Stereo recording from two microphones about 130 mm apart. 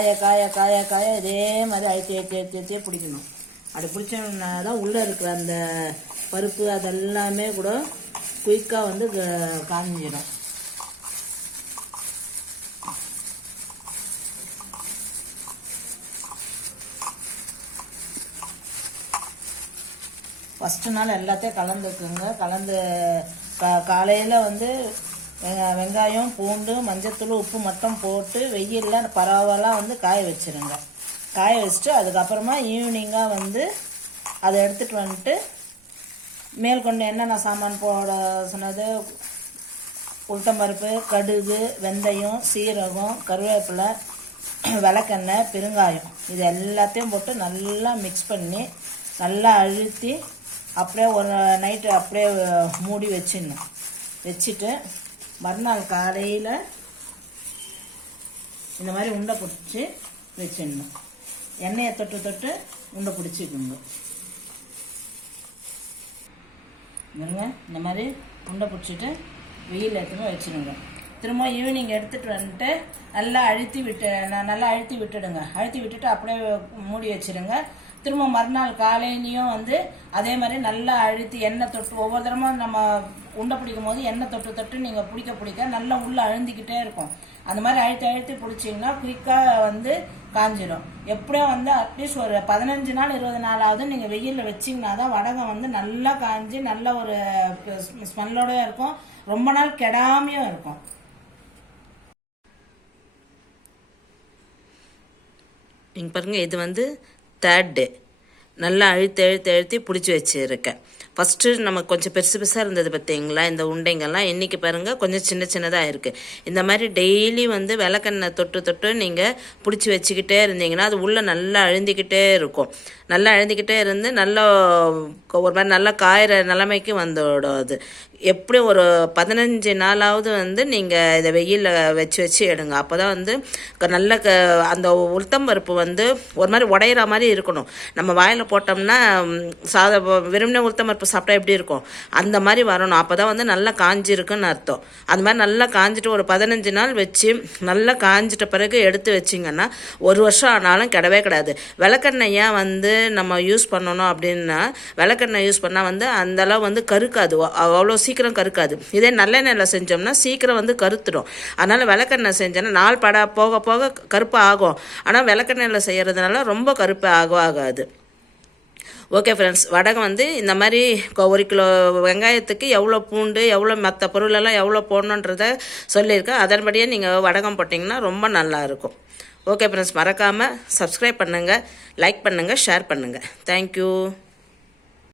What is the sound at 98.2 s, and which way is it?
Speech, 55° right (ahead or behind).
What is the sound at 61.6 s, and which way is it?
Speech, 60° right (ahead or behind).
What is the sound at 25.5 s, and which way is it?
Speech, 75° right (ahead or behind).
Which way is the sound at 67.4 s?
55° right (ahead or behind).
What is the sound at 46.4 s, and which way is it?
Speech, 70° right (ahead or behind).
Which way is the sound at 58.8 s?
60° right (ahead or behind).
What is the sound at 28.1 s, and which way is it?
Speech, 75° right (ahead or behind).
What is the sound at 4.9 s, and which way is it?
Speech, 30° right (ahead or behind).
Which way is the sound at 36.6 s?
75° right (ahead or behind).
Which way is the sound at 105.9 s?
Centre (ahead or behind).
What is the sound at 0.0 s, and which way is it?
Speech, 50° right (ahead or behind).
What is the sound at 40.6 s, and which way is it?
Speech, 70° right (ahead or behind).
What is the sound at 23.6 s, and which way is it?
Speech, 75° right (ahead or behind).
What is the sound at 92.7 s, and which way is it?
A woman's voice, 50° right (ahead or behind).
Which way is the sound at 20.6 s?
50° right (ahead or behind).